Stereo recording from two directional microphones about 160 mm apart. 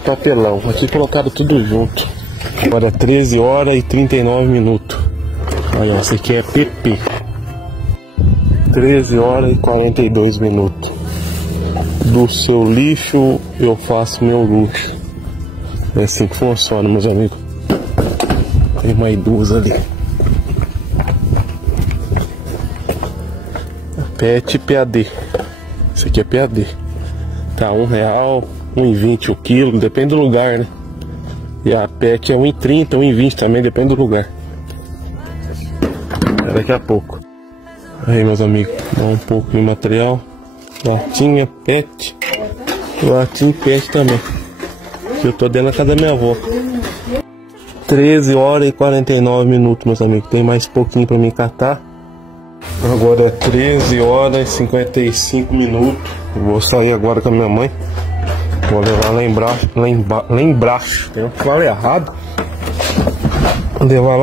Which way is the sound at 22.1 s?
60° left (ahead or behind).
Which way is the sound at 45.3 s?
45° right (ahead or behind).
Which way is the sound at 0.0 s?
25° right (ahead or behind).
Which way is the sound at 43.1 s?
20° right (ahead or behind).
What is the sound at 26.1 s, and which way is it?
Speech, 35° right (ahead or behind).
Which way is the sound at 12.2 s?
30° right (ahead or behind).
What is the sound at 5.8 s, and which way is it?
Speech, 30° right (ahead or behind).